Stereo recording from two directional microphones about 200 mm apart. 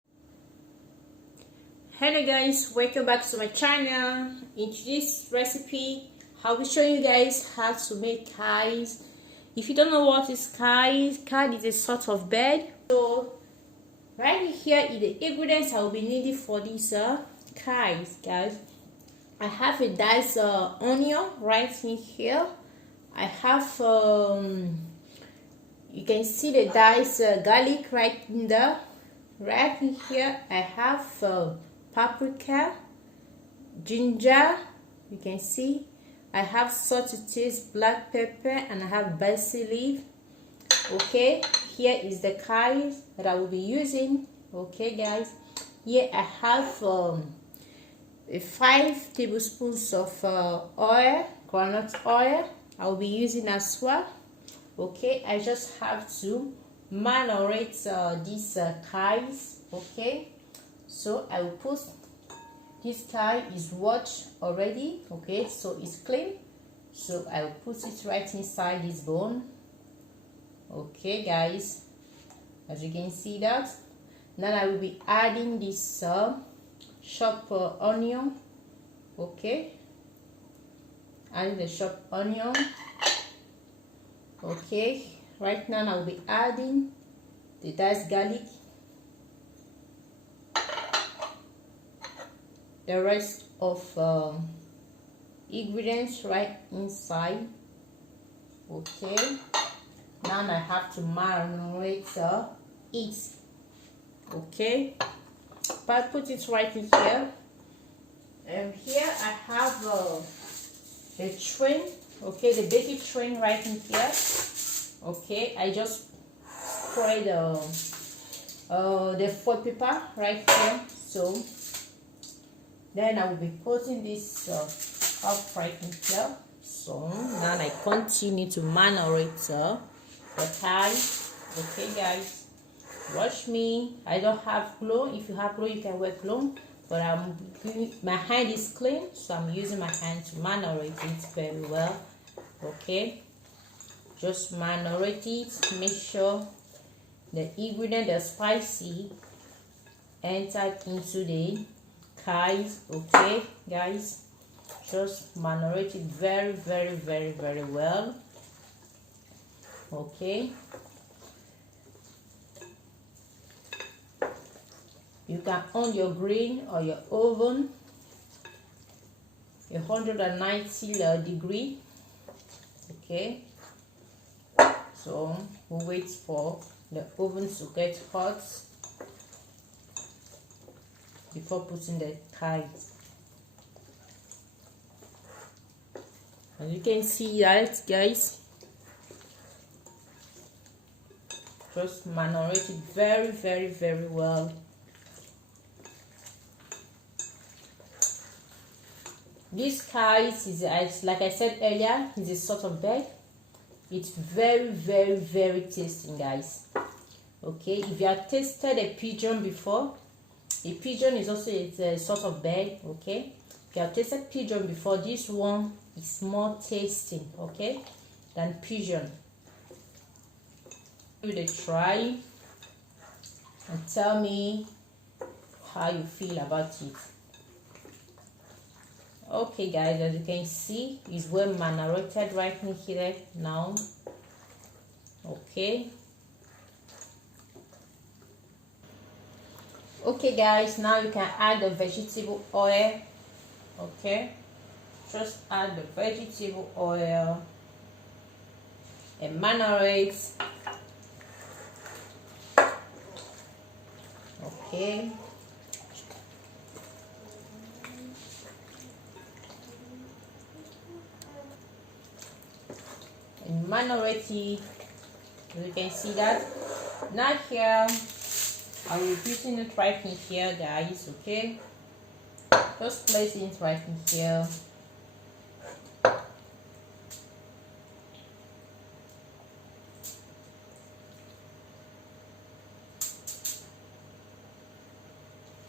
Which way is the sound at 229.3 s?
25° left (ahead or behind).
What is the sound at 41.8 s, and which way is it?
A woman's voice, 35° left (ahead or behind).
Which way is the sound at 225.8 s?
25° left (ahead or behind).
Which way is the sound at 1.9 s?
10° left (ahead or behind).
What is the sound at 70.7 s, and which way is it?
Speech, 25° left (ahead or behind).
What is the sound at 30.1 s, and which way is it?
A woman's voice, 35° left (ahead or behind).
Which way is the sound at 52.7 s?
35° left (ahead or behind).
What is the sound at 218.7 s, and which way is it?
Speech, 20° left (ahead or behind).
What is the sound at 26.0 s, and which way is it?
A woman's voice, 30° left (ahead or behind).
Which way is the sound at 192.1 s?
25° left (ahead or behind).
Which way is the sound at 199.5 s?
25° left (ahead or behind).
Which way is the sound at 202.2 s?
5° left (ahead or behind).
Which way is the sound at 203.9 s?
25° left (ahead or behind).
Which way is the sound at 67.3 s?
20° left (ahead or behind).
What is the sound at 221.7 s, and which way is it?
Speech, 20° left (ahead or behind).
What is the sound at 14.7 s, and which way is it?
A woman's voice, 45° left (ahead or behind).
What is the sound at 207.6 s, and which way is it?
Speech, 25° left (ahead or behind).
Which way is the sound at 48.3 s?
40° left (ahead or behind).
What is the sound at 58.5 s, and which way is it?
Speech, 25° left (ahead or behind).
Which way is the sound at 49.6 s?
30° left (ahead or behind).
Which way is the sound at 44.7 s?
25° left (ahead or behind).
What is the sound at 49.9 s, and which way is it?
A woman's voice, 40° left (ahead or behind).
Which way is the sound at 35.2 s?
10° left (ahead or behind).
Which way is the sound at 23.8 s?
35° left (ahead or behind).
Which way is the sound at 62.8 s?
20° left (ahead or behind).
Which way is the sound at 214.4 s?
20° left (ahead or behind).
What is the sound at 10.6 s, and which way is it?
A woman's voice, 10° left (ahead or behind).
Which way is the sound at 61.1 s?
20° left (ahead or behind).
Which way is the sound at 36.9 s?
35° left (ahead or behind).